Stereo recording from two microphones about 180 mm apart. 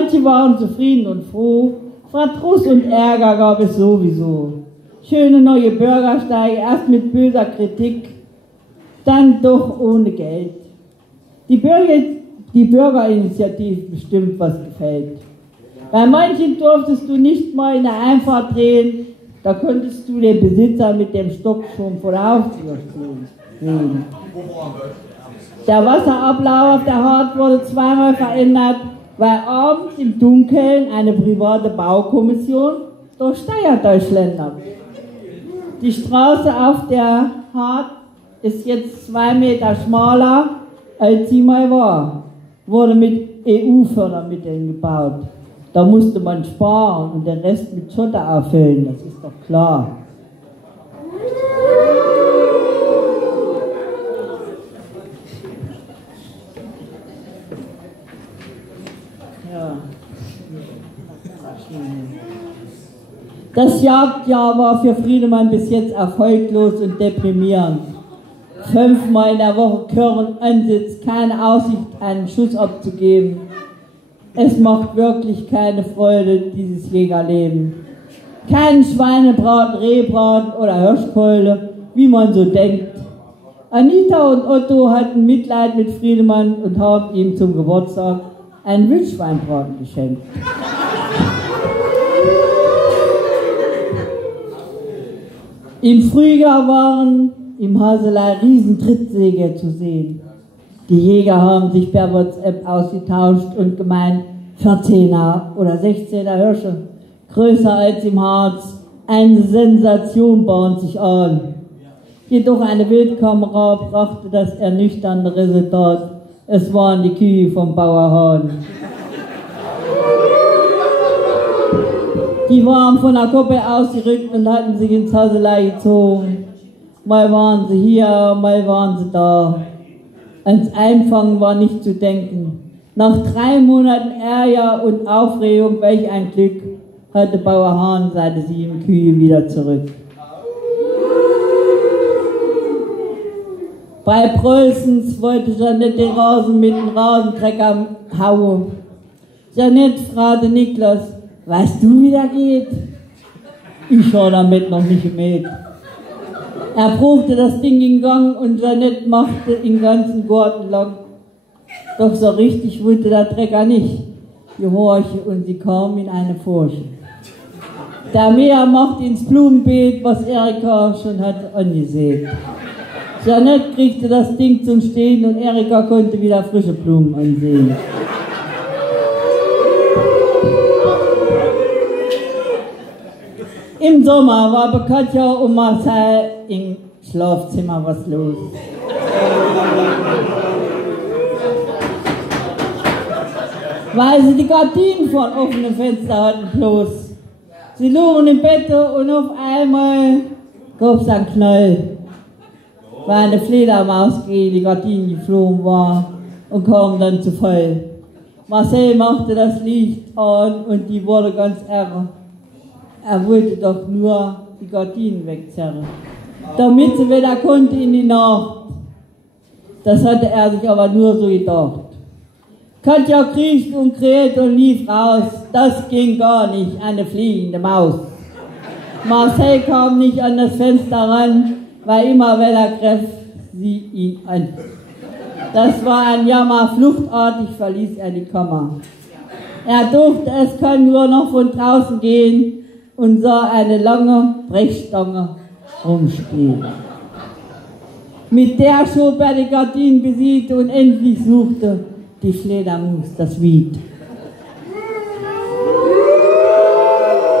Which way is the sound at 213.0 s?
30° right (ahead or behind).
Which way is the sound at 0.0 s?
30° right (ahead or behind).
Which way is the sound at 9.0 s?
30° right (ahead or behind).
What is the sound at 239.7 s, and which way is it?
Speech, 30° right (ahead or behind).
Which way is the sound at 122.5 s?
30° right (ahead or behind).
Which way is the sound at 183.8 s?
35° right (ahead or behind).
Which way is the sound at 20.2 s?
30° right (ahead or behind).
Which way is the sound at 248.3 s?
30° right (ahead or behind).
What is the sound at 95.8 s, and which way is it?
Speech, 30° right (ahead or behind).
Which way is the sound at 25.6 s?
30° right (ahead or behind).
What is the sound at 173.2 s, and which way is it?
A man's voice, 30° right (ahead or behind).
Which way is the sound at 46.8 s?
30° right (ahead or behind).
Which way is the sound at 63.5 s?
30° right (ahead or behind).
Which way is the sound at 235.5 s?
35° right (ahead or behind).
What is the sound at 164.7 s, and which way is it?
Speech, 30° right (ahead or behind).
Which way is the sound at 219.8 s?
35° right (ahead or behind).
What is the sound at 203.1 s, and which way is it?
Speech, 35° right (ahead or behind).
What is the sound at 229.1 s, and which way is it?
A man's voice, 30° right (ahead or behind).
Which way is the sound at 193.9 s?
30° right (ahead or behind).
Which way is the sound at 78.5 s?
30° right (ahead or behind).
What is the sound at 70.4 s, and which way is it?
A man's voice, 35° right (ahead or behind).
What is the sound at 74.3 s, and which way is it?
A man's voice, 30° right (ahead or behind).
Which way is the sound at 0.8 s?
30° right (ahead or behind).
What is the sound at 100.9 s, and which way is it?
Speech, 30° right (ahead or behind).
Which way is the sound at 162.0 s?
30° right (ahead or behind).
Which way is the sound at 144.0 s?
30° right (ahead or behind).